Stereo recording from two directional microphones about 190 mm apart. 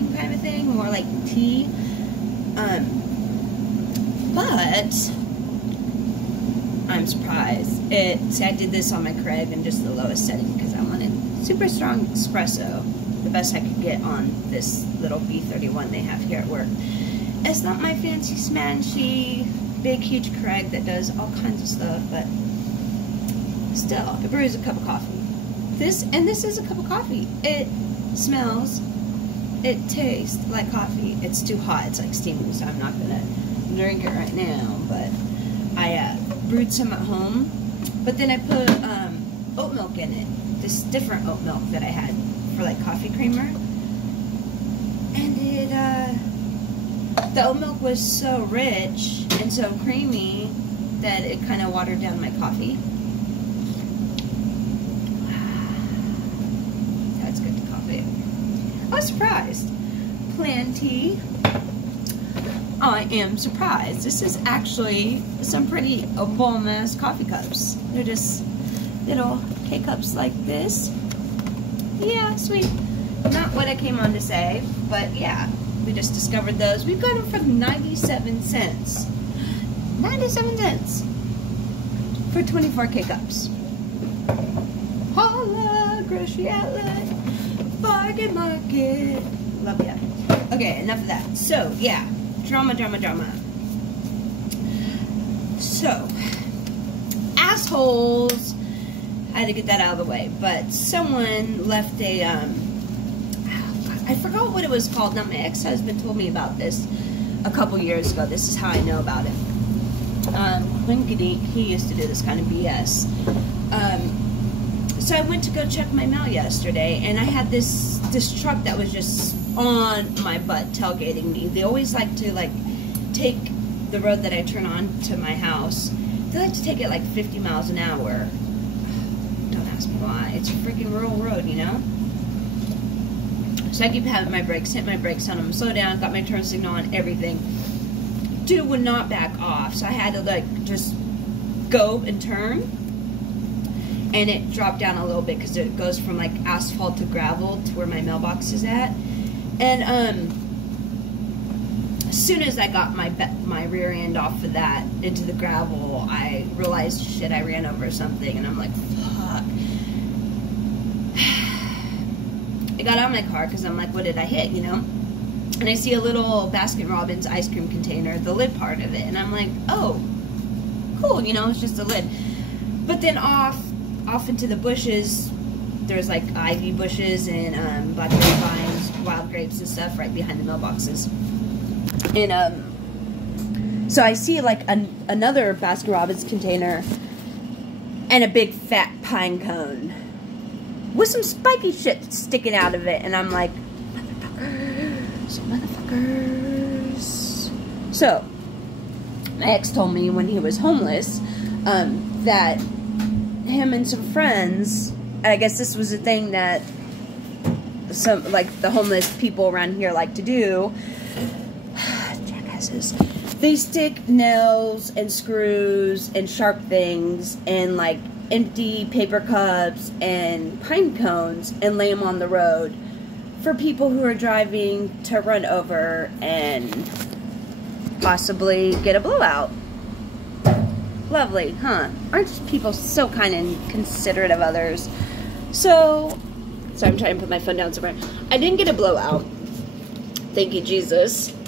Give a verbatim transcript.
kind of thing, more like tea. Um, but I'm surprised. It, see, I did this on my Keurig in just the lowest setting because I wanted super strong espresso, the best I could get on this little B thirty-one they have here at work. It's not my fancy smanchy, big, huge Keurig that does all kinds of stuff, but still, it brews a cup of coffee. This, and this is a cup of coffee. It smells, it tastes like coffee. It's too hot, it's like steaming, so I'm not gonna drink it right now, but I uh, brewed some at home, but then I put um, oat milk in it, this different oat milk that I had for like coffee creamer, and it, uh, the oat milk was so rich and so creamy that it kind of watered down my coffee. That's good to coffee. I was surprised. Plenty. I am surprised. This is actually some pretty bomb-ass coffee cups. They're just little K-cups like this. Yeah, sweet. Not what I came on to say, but yeah, we just discovered those. We got them for ninety-seven cents. ninety-seven cents for twenty-four K-cups. Holla, grocery outlet, bargain market. Love ya. Okay, enough of that. So, yeah. Drama, drama, drama. So, assholes. I had to get that out of the way. But someone left a, um, I forgot what it was called. Now, my ex-husband told me about this a couple years ago. This is how I know about it. Um, when he, he used to do this kind of B S. Um, so I went to go check my mail yesterday, and I had this, this truck that was just on my butt tailgating me. They always like to like take the road that I turn on to my house. They like to take it like fifty miles an hour. Don't ask me why. It's a freaking rural road, you know? So I keep having my brakes, hit my brakes on them, slow down, got my turn signal on, everything. Dude would not back off, so I had to like just go and turn. And it dropped down a little bit because it goes from like asphalt to gravel to where my mailbox is at. And um, as soon as I got my my rear end off of that into the gravel, I realized, shit, I ran over something, and I'm like, fuck. I got out of my car because I'm like, what did I hit, you know? And I see a little Baskin Robbins ice cream container, the lid part of it, and I'm like, oh, cool, you know, it's just a lid. But then off, off into the bushes, there's like ivy bushes and um, blackberry vines, wild grapes and stuff right behind the mailboxes. And um, so I see like an, another Baskin Robbins container and a big fat pine cone with some spiky shit sticking out of it. And I'm like, motherfuckers, motherfuckers. So my ex told me when he was homeless um, that him and some friends, I guess this was a thing that some, like, the homeless people around here like to do. Jackasses. They stick nails and screws and sharp things and, like, empty paper cups and pine cones and lay them on the road for people who are driving to run over and possibly get a blowout. Lovely, huh? Aren't people so kind and considerate of others? So, so I'm trying to put my phone down somewhere. I didn't get a blowout. Thank you, Jesus.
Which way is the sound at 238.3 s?
25° left (ahead or behind).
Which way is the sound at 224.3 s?
20° left (ahead or behind).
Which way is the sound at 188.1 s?
15° left (ahead or behind).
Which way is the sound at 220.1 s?
20° left (ahead or behind).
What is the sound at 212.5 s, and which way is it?
A woman's voice, 20° left (ahead or behind).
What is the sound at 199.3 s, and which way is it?
A woman's voice, 20° left (ahead or behind).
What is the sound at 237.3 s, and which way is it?
A woman's voice, 45° right (ahead or behind).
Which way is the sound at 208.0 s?
15° left (ahead or behind).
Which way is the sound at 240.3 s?
25° left (ahead or behind).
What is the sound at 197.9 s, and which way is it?
Speech, 20° left (ahead or behind).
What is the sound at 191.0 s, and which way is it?
A woman's voice, 15° left (ahead or behind).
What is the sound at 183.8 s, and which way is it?
A woman's voice, 15° left (ahead or behind).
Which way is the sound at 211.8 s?
20° left (ahead or behind).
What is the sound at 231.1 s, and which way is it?
Speech, 25° left (ahead or behind).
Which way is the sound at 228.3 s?
20° left (ahead or behind).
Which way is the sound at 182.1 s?
10° left (ahead or behind).